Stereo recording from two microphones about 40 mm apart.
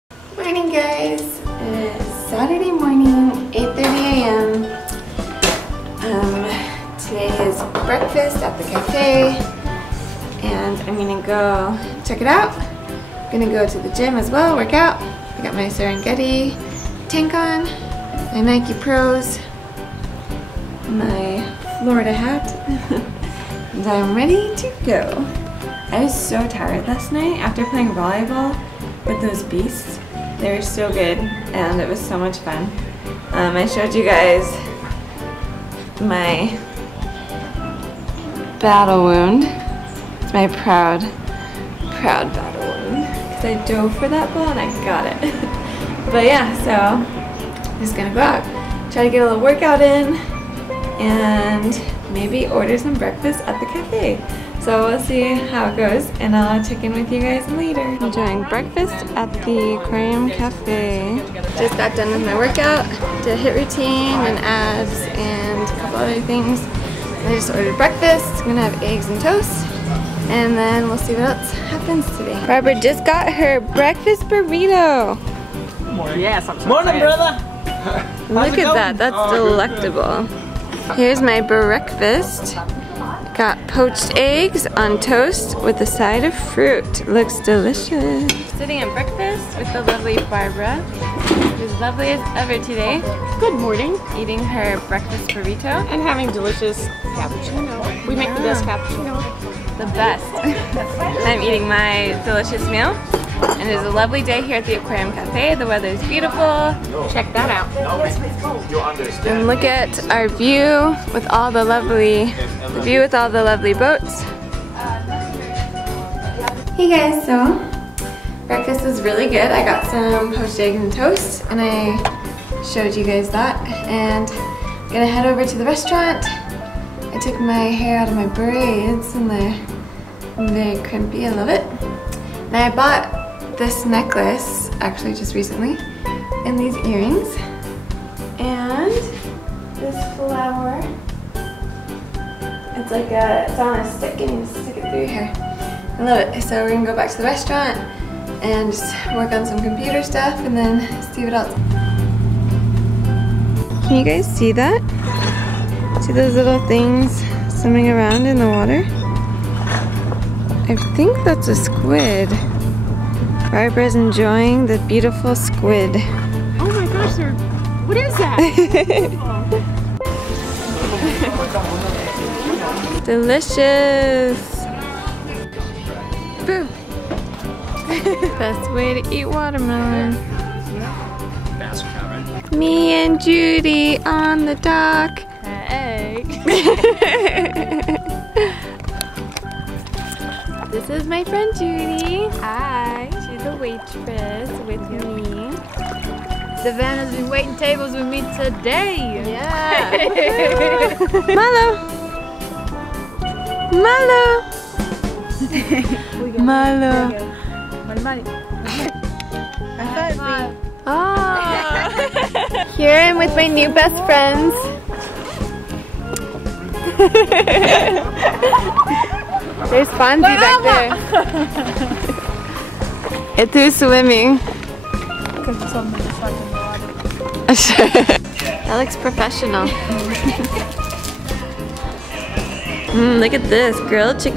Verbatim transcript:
Morning guys, it is Saturday morning, eight thirty a m Um, today is breakfast at the cafe and I'm gonna go check it out. I'm gonna go to the gym as well, work out. I got my Serengeti tank on, my Nike Pros, my Florida hat, and I'm ready to go. I was so tired last night after playing volleyball with those beasts. They were so good and it was so much fun. Um, I showed you guys my battle wound. It's my proud, proud battle wound. Because I dove for that ball and I got it. But yeah, so I'm just gonna go out, try to get a little workout in, and maybe order some breakfast at the cafe. So we'll see how it goes, and I'll check in with you guys later. Enjoying breakfast at the Aquarium Cafe. Just got done with my workout, did a HIIT routine and abs and a couple other things. I just ordered breakfast. I'm gonna have eggs and toast, and then we'll see what else happens today. Barbara just got her breakfast burrito. Morning. Yes, I'm so Morning, brother. Look at that, that's oh, delectable. Here's my breakfast. Got poached eggs on toast with a side of fruit. Looks delicious. Sitting at breakfast with the lovely Barbara, who's lovely as ever today. Good morning. Eating her breakfast burrito. And having delicious cappuccino. We yeah. make the best cappuccino. The best. I'm eating my delicious meal. And it is a lovely day here at the Aquarium Cafe. The weather is beautiful. Check that out. And look at our view with all the lovely, the view with all the lovely boats. Hey guys, so breakfast was really good. I got some poached eggs and toast, and I showed you guys that. And I'm gonna head over to the restaurant. I took my hair out of my braids, and they're very crimpy. I love it. And I bought this necklace, actually just recently, and these earrings, and this flower. It's like a, it's on a stick, and you just stick it through your hair. I love it. So we're gonna go back to the restaurant and just work on some computer stuff and then see what else. Can you guys see that? See those little things swimming around in the water? I think that's a squid. Barbara's enjoying the beautiful squid. Oh my gosh, sir. What is that? Delicious. Boo. Best way to eat watermelon. Me and Judy on the dock. Hey. This is my friend Judy. Hi. She's a waitress with me. Savannah's been waiting tables with me today. Yeah. Milo. Milo. Milo. High five. Oh. Here I'm with my new best friends. There's Fonzie back there. It's who's swimming. That looks professional. mm, look at this, grilled chicken.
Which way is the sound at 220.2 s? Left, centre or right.
Right.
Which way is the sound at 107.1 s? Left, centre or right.
Left.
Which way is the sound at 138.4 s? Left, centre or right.
Centre.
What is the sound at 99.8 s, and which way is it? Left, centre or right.
Speech, right.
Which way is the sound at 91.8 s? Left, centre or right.
Right.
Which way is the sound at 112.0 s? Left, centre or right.
Centre.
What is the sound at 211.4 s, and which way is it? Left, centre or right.
Music, centre.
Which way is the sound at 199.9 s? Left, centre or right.
Left.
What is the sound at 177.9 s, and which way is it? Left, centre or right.
Music, centre.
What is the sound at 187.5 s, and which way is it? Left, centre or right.
Music, centre.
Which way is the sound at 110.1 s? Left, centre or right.
Centre.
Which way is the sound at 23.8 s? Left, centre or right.
Centre.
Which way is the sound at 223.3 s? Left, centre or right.
Left.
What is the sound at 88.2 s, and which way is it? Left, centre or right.
Speech, centre.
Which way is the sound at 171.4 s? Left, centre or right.
Right.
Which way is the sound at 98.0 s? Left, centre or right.
Centre.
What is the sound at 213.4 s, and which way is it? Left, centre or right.
A woman's voice, left.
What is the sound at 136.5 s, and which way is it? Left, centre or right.
A woman's voice, centre.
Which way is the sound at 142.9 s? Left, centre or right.
Centre.